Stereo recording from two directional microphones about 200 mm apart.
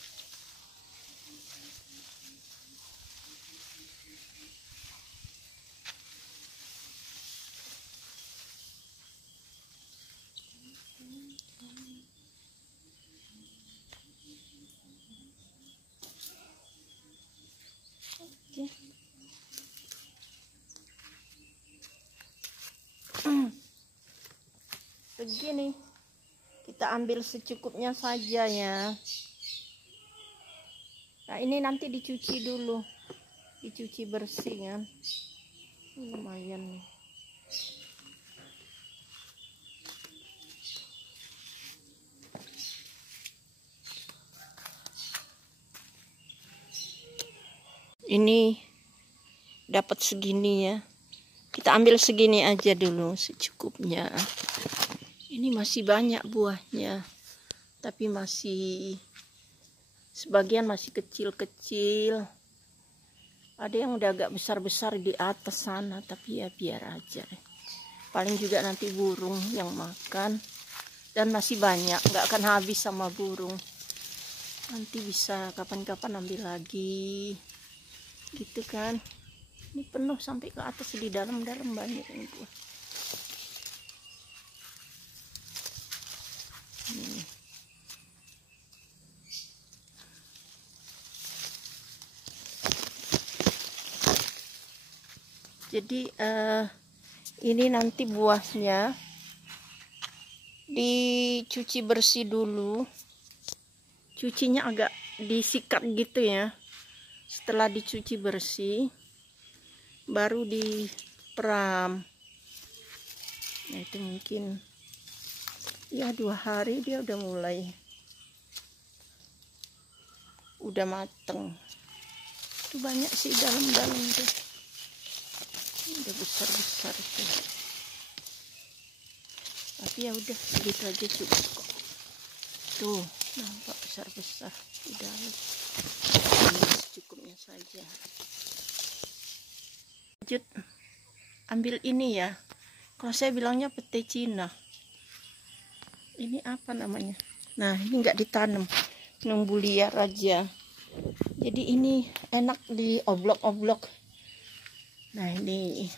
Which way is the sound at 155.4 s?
10° left (ahead or behind).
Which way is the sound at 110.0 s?
Centre (ahead or behind).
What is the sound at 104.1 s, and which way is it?
Speech, 5° left (ahead or behind).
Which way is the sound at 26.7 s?
5° right (ahead or behind).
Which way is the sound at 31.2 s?
10° right (ahead or behind).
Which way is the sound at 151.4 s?
25° left (ahead or behind).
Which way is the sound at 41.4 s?
35° right (ahead or behind).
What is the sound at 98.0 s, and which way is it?
Speech, 10° left (ahead or behind).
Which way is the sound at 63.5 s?
10° left (ahead or behind).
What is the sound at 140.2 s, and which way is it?
Speech, 10° right (ahead or behind).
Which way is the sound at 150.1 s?
25° left (ahead or behind).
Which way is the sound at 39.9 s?
25° right (ahead or behind).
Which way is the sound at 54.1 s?
10° right (ahead or behind).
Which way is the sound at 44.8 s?
30° right (ahead or behind).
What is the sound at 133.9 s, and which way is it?
Speech, 5° right (ahead or behind).